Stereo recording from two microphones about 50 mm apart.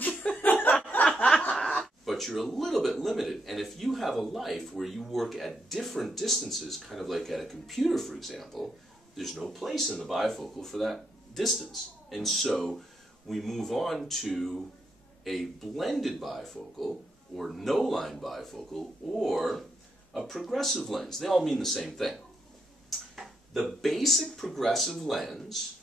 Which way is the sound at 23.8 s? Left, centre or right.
Centre.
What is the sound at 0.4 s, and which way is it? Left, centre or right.
Chuckle, left.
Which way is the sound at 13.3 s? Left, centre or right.
Centre.